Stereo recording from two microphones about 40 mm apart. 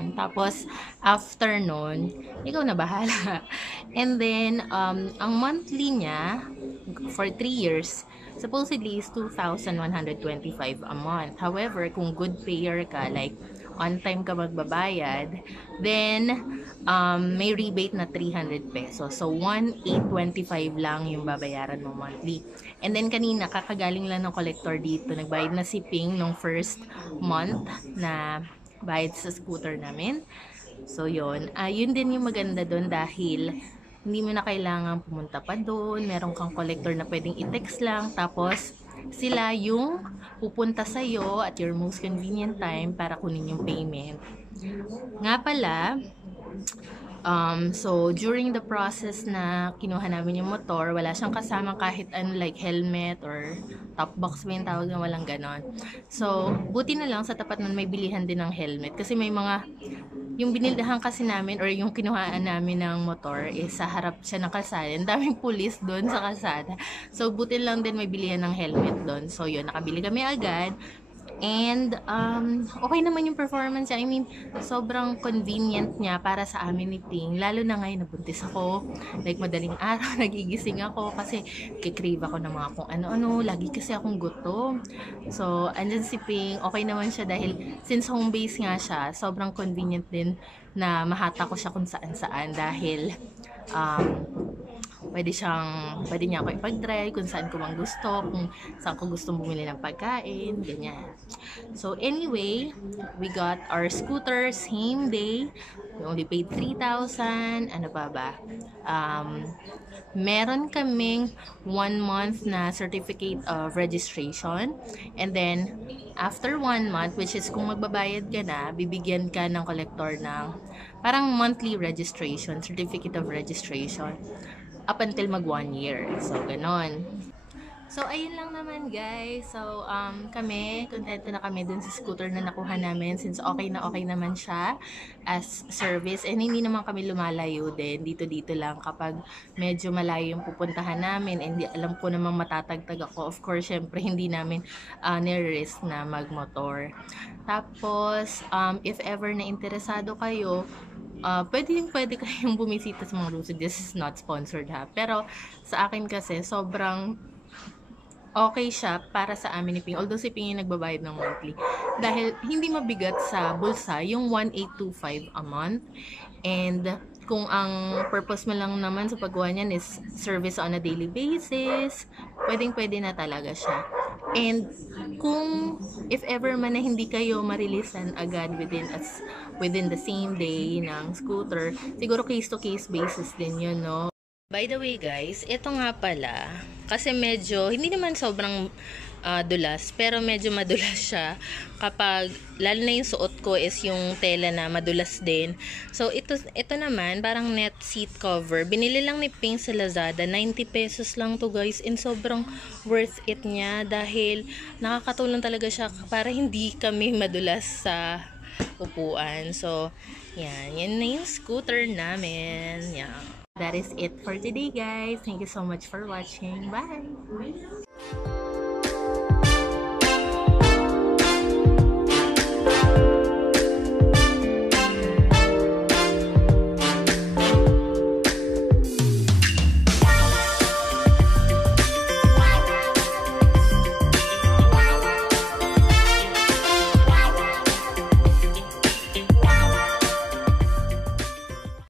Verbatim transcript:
Tapos, after nun, ikaw na bahala. And then, um, ang monthly niya, for three years, supposedly is two thousand one hundred twenty-five a month. However, kung good payer ka, like, on time ka magbabayad, then, um, may rebate na three hundred pesos. So, one thousand eight hundred twenty-five lang yung babayaran mo monthly. And then, kanina, kakagaling lang ng collector dito. Nagbayad na si Ping nung first month na bayad sa scooter namin. So, yun. Uh, yun din yung maganda doon dahil hindi mo na kailangan pumunta pa doon. Meron kang collector na pwedeng i-text lang. Tapos, sila yung pupunta sa'yo at your most convenient time para kunin yung payment. Nga pala, um, so, during the process na kinuha namin yung motor, wala siyang kasama kahit ano like helmet or top box ba yung tawag na walang ganon. So, buti na lang sa tapat nun may bilihan din ng helmet. Kasi may mga, yung binildahan kasi namin or yung kinuhaan namin ng motor is sa harap siya ng kalsada. Ang daming pulis doon sa kalsada. So, buti lang din may bilihan ng helmet doon. So, yun, nakabili kami agad. And, um, okay naman yung performance niya. I mean, sobrang convenient niya para sa amin ni Ting. Lalo na ngayon, nabuntis ako. Like, madaling araw, nagigising ako kasi kikrave ako ng mga kung ano-ano. Lagi kasi akong gutom. So, andyan si Ping. Okay naman siya dahil since home base nga siya, sobrang convenient din na mahata ko siya kung saan-saan dahil, um, pwede siyang, pwede niya ako ipag-drive kung saan ko mang gusto, kung saan ko gustong bumili ng pagkain, ganyan. So, anyway, we got our scooter same day. We only paid three thousand. Ano pa ba? Um, meron kaming one month na certificate of registration. And then, after one month, which is kung magbabayad ka na, bibigyan ka ng collector ng parang monthly registration, certificate of registration. Up until mag one year. So, ganon. So, ayun lang naman guys. So, um, kami, contento na kami dun sa scooter na nakuha namin since okay na okay naman siya as service. And hindi naman kami lumalayo din. Dito-dito lang kapag medyo malayo yung pupuntahan namin. And alam ko namang matatagtag ako. Of course, syempre, hindi namin uh, nire-risk na magmotor. Tapos, um, if ever na interesado kayo, Uh, pwede yung pwede kayong bumisita sa mga Lucid. This is not sponsored ha. Pero sa akin kasi sobrang okay siya para sa amin ni Ping. Although si Ping yung nagbabayad ng monthly. Dahil hindi mabigat sa bulsa yung one thousand eight hundred twenty-five a month. And kung ang purpose mo lang naman sa paggawa niyan is service on a daily basis, pwedeng pwede na talaga siya. And kung if ever man na hindi kayo marilisan agad within as within the same day ng scooter, siguro case to case basis din yun, no? By the way guys, ito nga pala, kasi medyo, hindi naman sobrang uh, dulas, pero medyo madulas siya kapag, lalo na yung suot ko is yung tela na madulas din. So ito, ito naman, parang net seat cover. Binili lang ni Ping sa Lazada, ninety pesos lang to guys, and sobrang worth it niya dahil nakakatulong talaga siya para hindi kami madulas sa upuan. So, yan. Yan na yung scooter namin. Yan. That is it for today, guys. Thank you so much for watching. Bye!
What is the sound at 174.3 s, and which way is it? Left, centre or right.
A woman's voice, centre.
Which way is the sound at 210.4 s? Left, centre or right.
Centre.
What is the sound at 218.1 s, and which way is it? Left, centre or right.
Music, centre.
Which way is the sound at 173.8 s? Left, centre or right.
Centre.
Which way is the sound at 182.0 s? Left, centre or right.
Centre.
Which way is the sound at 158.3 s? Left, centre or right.
Centre.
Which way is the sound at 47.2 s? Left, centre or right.
Centre.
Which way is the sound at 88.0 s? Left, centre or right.
Centre.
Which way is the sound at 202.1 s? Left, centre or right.
Centre.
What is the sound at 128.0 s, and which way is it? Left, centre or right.
Speech, centre.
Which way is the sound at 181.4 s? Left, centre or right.
Right.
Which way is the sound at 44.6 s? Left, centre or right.
Centre.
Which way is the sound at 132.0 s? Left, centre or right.
Centre.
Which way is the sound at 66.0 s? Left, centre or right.
Centre.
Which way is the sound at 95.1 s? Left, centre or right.
Centre.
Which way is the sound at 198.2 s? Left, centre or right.
Centre.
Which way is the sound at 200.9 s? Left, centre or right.
Centre.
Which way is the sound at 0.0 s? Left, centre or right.
Centre.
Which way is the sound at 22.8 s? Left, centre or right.
Centre.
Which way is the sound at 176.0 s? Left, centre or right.
Centre.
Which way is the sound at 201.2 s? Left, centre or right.
Centre.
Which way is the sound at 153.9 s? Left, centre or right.
Centre.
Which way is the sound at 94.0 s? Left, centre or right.
Centre.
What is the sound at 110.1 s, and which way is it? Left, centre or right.
Speech, centre.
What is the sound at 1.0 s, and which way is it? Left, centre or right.
A woman's voice, centre.